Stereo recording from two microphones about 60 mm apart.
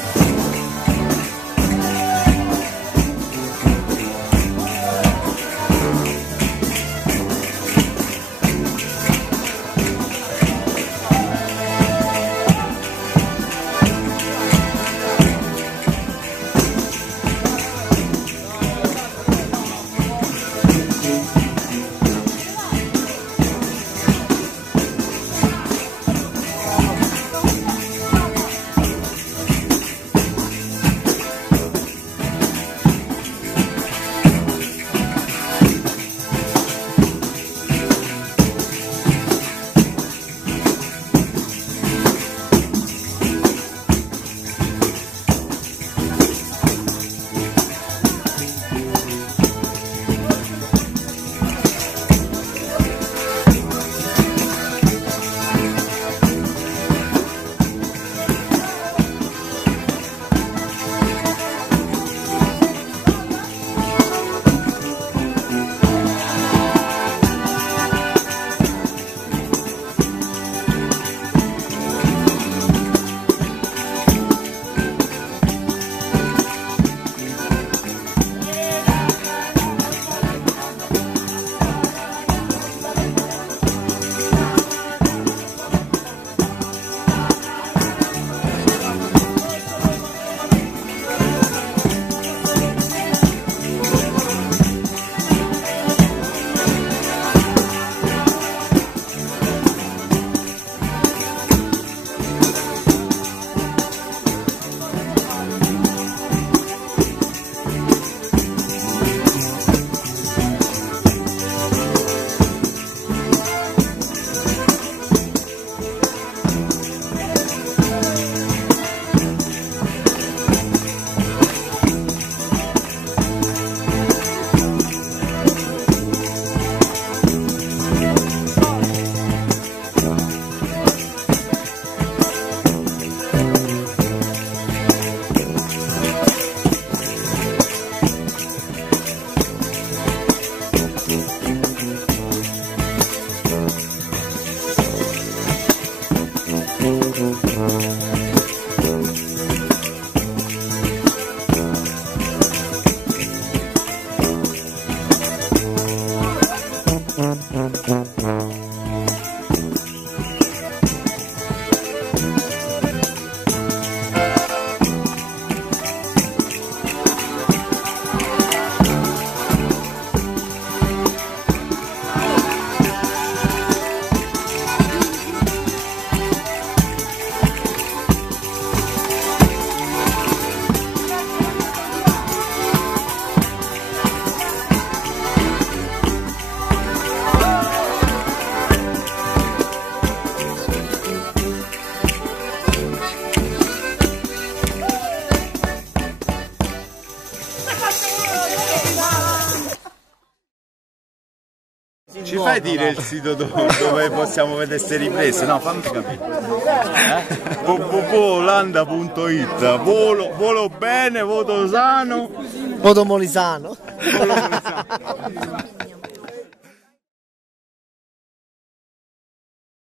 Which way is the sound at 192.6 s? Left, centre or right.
Centre.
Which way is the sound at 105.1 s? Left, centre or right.
Left.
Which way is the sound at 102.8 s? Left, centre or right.
Centre.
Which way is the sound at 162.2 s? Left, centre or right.
Left.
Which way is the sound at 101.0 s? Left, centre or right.
Left.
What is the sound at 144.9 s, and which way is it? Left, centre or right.
Music, right.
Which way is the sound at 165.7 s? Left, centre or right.
Left.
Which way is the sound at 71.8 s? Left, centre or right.
Left.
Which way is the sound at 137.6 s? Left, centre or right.
Left.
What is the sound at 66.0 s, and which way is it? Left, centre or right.
Music, left.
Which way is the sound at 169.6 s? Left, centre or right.
Left.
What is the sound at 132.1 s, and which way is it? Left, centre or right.
Music, left.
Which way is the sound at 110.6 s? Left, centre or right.
Left.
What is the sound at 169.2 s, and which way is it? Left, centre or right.
Music, centre.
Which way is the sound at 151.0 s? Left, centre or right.
Left.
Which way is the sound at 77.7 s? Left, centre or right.
Left.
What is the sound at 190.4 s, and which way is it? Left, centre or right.
Music, right.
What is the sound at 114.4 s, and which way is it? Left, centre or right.
Music, left.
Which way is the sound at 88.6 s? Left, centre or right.
Left.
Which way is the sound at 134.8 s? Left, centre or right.
Left.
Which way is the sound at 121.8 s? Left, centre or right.
Left.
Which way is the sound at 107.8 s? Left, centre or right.
Left.